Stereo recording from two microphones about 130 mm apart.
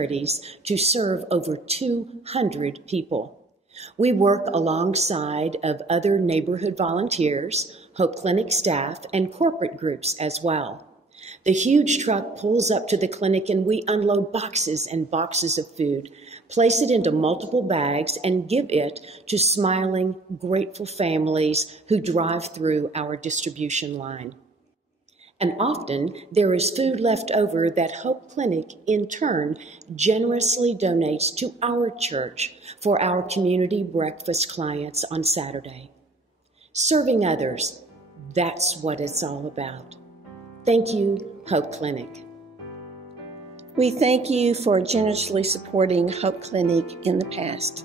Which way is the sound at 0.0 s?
55° right (ahead or behind).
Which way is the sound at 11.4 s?
65° right (ahead or behind).